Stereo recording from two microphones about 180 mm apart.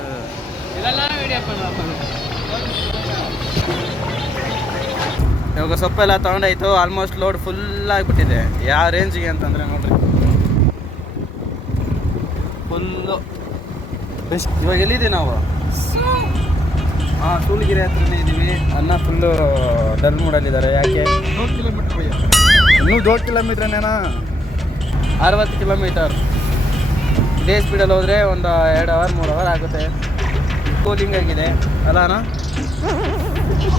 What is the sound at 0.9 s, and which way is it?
Vehicle, 5° right (ahead or behind).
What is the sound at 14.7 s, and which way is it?
Speech, 15° right (ahead or behind).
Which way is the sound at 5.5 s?
Centre (ahead or behind).